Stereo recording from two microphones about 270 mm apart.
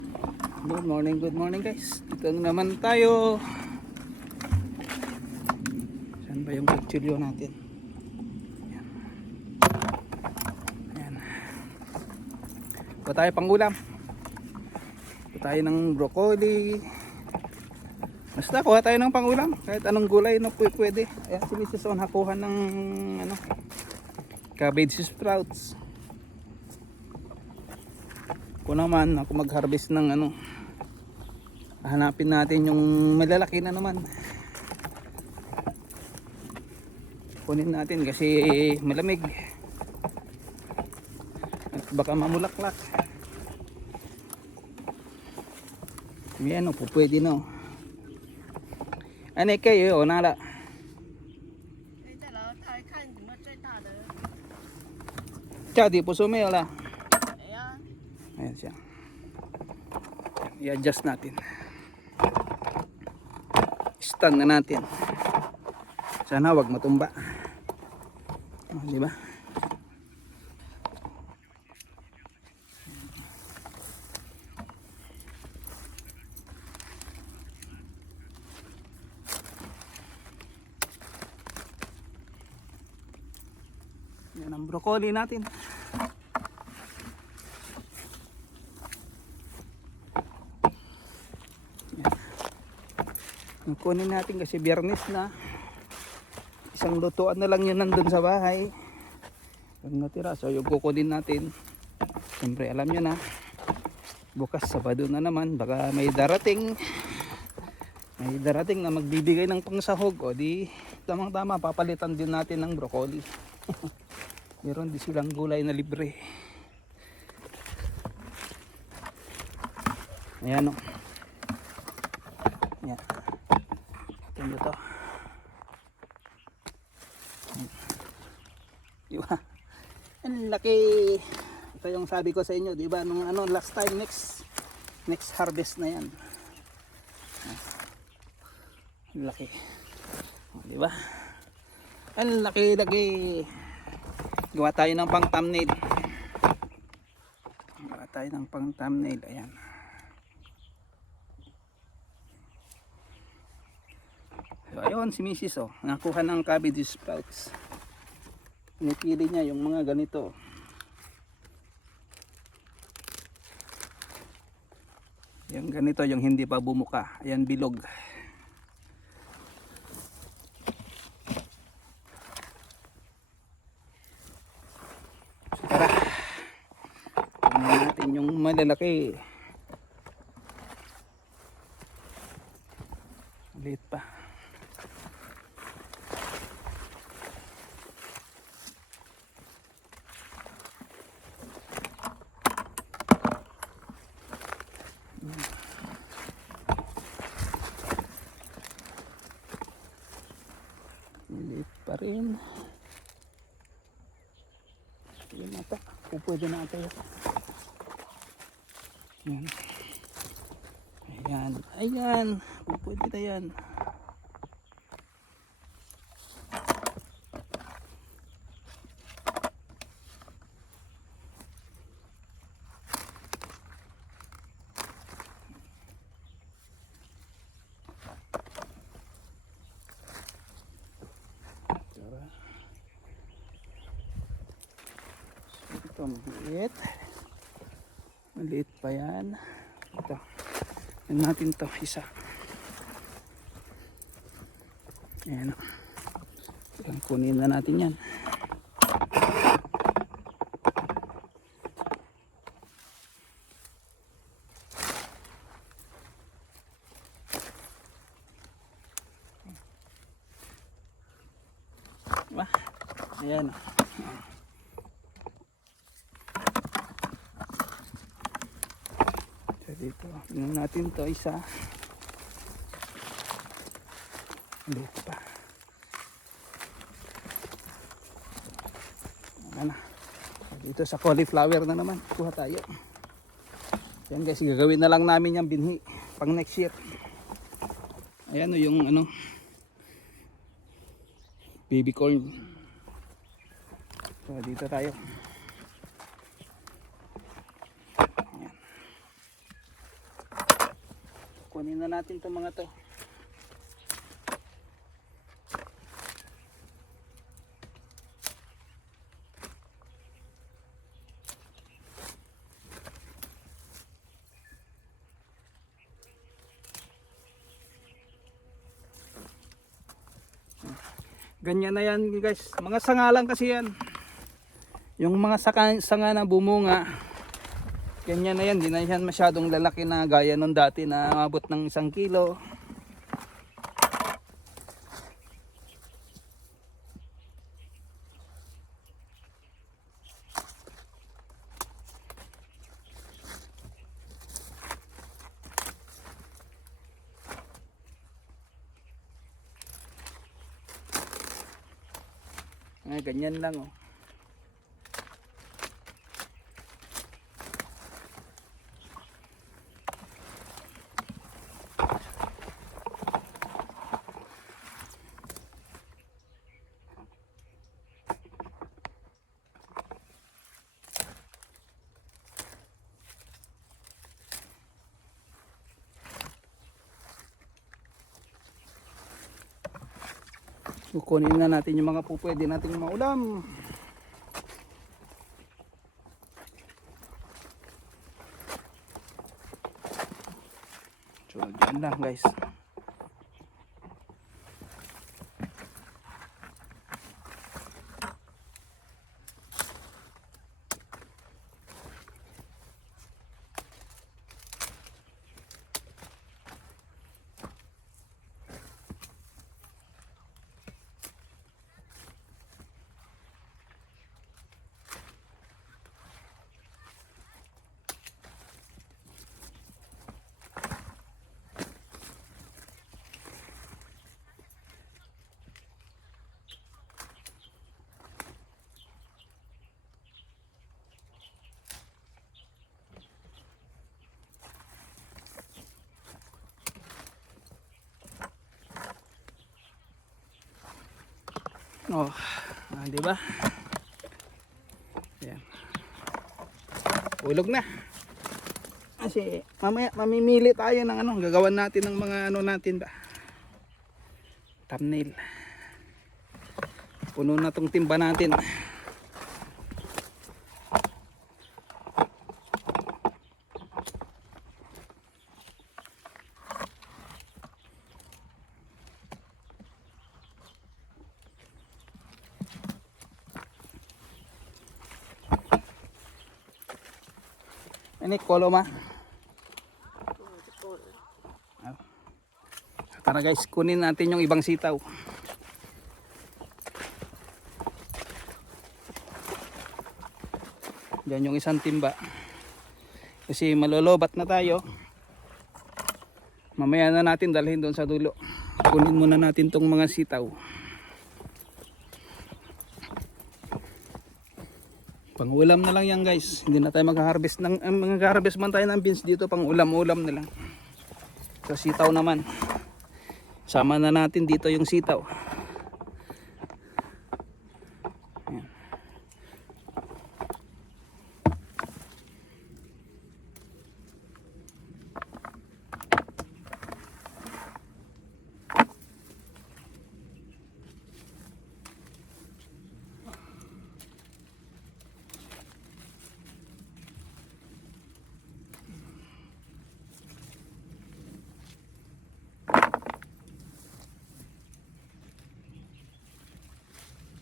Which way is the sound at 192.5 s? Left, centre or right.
Centre.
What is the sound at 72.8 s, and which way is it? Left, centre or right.
Boat, centre.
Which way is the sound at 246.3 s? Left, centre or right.
Centre.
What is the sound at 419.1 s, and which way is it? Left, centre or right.
Horse, centre.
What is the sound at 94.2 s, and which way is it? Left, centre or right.
Speech, centre.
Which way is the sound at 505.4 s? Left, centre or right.
Left.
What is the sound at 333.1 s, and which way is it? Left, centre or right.
Coin, centre.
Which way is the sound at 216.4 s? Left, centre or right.
Centre.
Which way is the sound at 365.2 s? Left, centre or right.
Centre.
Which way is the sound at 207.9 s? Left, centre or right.
Centre.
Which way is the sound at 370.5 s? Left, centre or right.
Centre.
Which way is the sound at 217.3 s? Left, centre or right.
Centre.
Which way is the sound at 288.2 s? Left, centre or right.
Left.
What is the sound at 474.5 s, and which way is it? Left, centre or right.
Boat, centre.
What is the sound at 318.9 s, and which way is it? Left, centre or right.
Music, centre.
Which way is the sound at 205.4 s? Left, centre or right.
Centre.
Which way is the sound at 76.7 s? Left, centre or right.
Centre.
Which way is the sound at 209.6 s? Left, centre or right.
Right.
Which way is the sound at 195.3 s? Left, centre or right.
Centre.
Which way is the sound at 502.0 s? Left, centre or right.
Centre.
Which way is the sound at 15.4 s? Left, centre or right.
Centre.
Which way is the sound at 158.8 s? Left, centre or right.
Centre.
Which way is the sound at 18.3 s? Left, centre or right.
Centre.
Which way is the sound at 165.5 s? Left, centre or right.
Centre.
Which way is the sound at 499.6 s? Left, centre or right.
Centre.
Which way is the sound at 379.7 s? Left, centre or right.
Centre.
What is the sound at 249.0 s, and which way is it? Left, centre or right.
Zipper, right.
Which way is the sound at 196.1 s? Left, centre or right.
Centre.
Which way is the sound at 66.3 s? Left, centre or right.
Centre.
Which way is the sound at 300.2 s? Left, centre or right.
Centre.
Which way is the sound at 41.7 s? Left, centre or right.
Centre.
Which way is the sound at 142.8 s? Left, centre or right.
Centre.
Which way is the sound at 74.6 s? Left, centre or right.
Centre.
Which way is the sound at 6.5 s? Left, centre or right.
Centre.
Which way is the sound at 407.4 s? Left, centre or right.
Centre.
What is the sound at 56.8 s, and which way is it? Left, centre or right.
Coin, centre.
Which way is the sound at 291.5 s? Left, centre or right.
Left.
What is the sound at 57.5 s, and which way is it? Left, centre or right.
Keys jangling, centre.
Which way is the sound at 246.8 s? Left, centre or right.
Centre.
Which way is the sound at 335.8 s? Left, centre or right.
Centre.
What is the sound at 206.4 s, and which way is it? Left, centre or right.
Speech, centre.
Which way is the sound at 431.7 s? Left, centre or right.
Centre.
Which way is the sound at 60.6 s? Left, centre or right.
Centre.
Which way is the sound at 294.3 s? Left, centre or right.
Centre.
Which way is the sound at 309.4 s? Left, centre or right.
Centre.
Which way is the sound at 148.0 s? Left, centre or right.
Centre.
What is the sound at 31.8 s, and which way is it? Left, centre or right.
Speech, centre.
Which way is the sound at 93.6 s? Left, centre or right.
Centre.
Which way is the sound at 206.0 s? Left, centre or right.
Centre.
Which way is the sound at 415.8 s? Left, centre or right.
Centre.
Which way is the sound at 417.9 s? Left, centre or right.
Centre.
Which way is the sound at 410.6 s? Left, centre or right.
Centre.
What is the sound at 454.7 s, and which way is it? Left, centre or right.
Speech, centre.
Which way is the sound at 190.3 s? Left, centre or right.
Centre.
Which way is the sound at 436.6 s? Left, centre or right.
Centre.